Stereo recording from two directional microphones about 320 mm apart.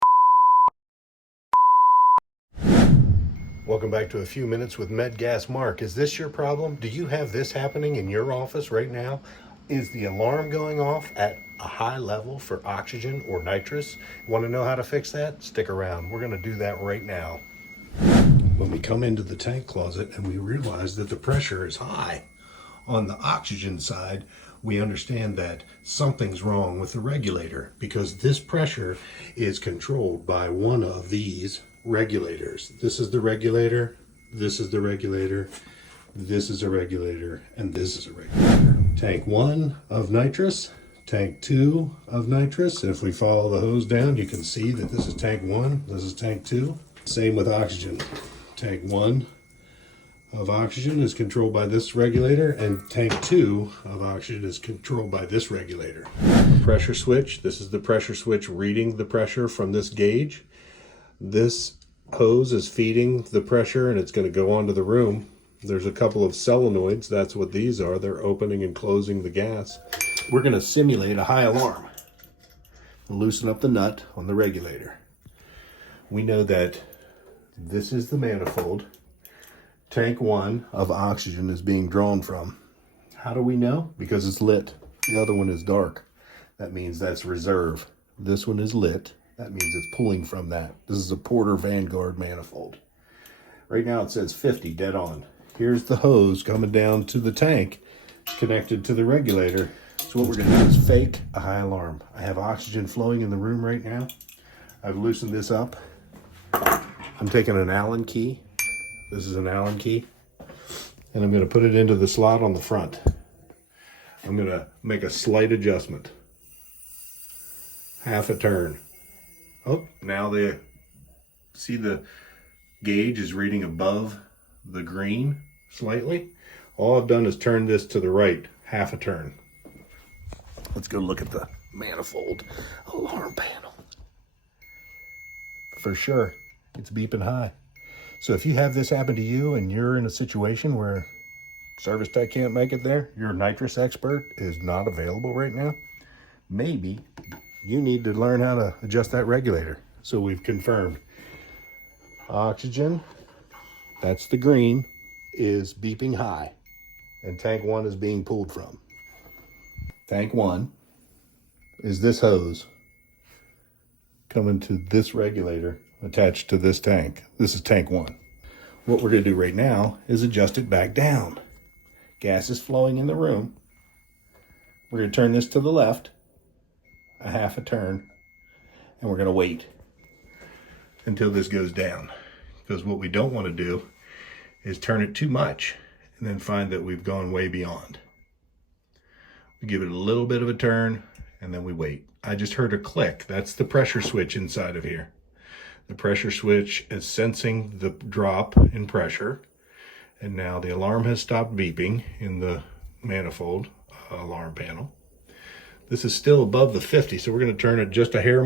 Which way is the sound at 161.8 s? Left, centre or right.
Centre.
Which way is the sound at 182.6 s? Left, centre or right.
Centre.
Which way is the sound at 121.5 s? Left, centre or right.
Centre.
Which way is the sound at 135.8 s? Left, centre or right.
Centre.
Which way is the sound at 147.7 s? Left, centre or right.
Centre.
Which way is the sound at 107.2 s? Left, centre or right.
Centre.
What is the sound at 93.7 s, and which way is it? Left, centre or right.
Speech, centre.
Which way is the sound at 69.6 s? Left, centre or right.
Centre.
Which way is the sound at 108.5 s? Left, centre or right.
Centre.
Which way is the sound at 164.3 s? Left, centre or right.
Right.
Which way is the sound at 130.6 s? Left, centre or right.
Centre.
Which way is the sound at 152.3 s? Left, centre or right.
Centre.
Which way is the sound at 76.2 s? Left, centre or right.
Right.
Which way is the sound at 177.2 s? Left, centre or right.
Centre.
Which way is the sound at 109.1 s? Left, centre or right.
Centre.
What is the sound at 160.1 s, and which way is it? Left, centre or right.
Speech, centre.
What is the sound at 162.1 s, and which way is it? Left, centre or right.
Speech, centre.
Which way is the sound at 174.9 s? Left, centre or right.
Centre.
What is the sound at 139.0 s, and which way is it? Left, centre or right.
Speech, centre.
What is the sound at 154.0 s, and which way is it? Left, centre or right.
Speech, centre.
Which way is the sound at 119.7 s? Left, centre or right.
Centre.